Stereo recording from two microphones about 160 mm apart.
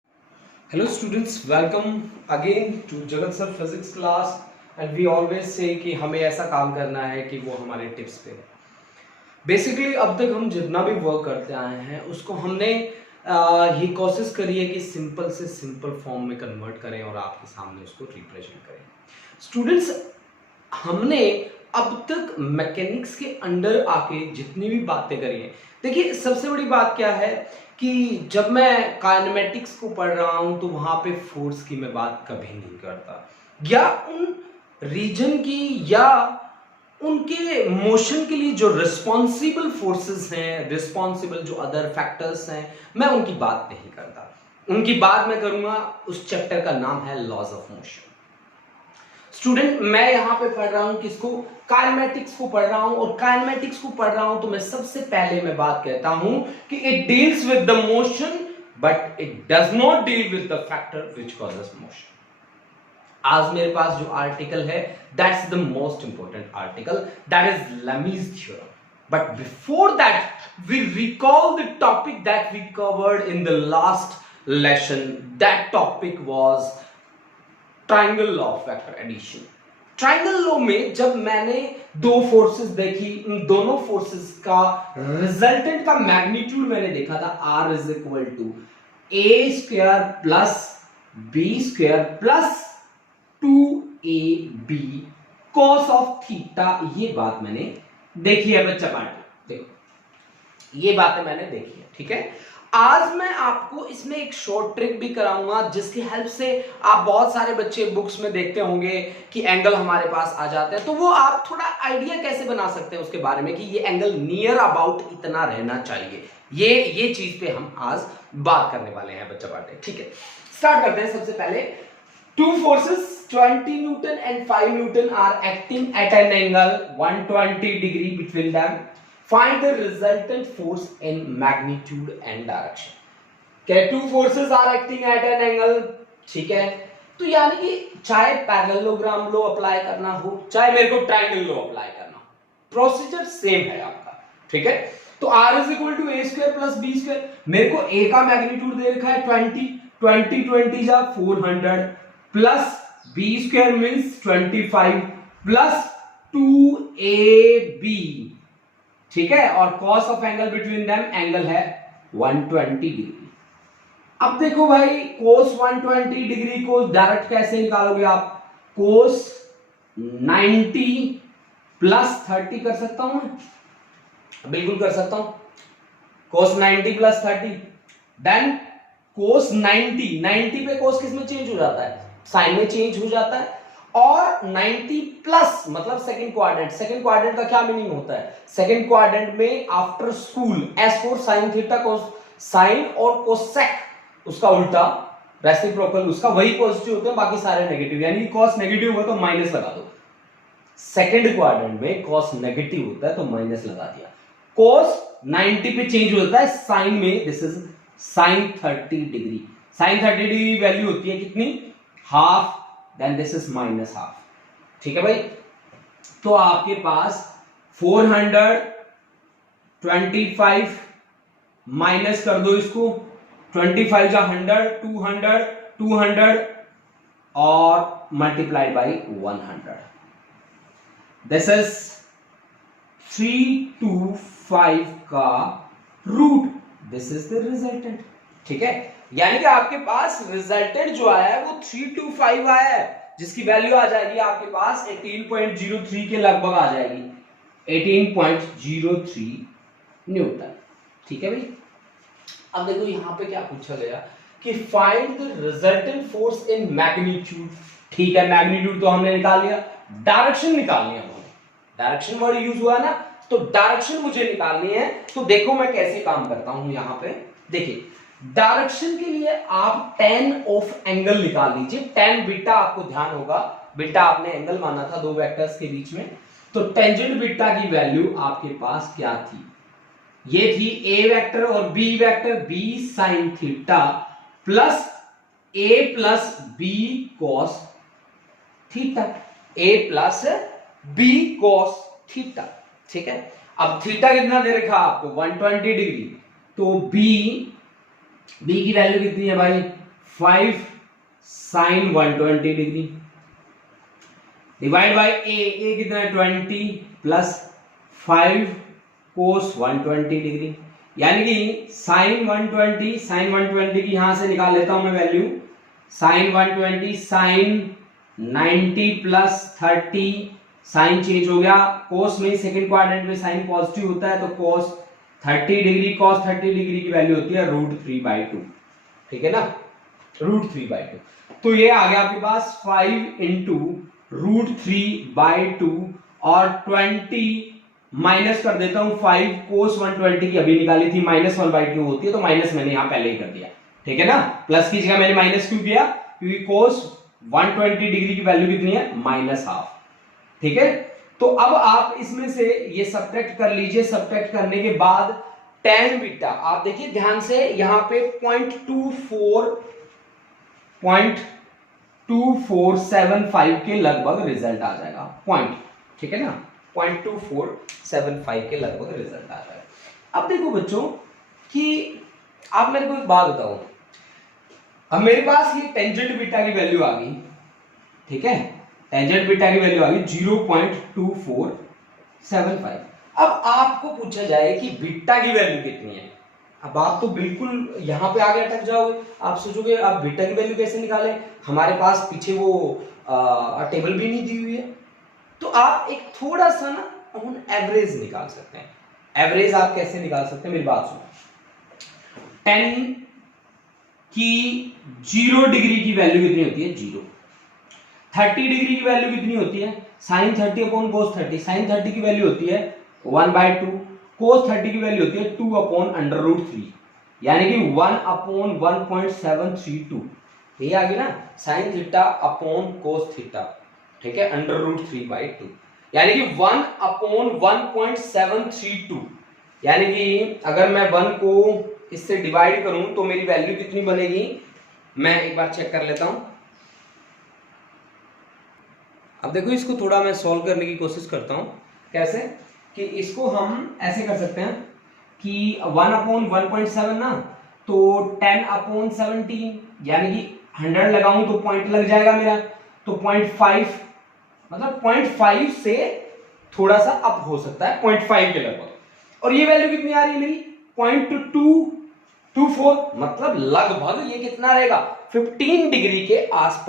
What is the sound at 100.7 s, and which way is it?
Speech, 20° right (ahead or behind).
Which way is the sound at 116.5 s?
Centre (ahead or behind).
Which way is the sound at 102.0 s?
5° right (ahead or behind).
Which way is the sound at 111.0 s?
Centre (ahead or behind).